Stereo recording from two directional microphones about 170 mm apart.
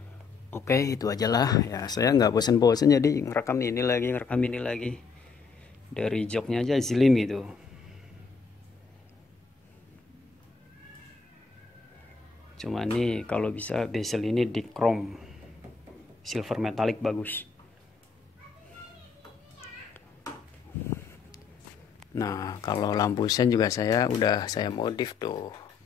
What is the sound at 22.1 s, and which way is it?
Speech, 20° left (ahead or behind).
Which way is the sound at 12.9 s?
5° left (ahead or behind).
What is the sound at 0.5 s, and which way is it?
Speech, 15° left (ahead or behind).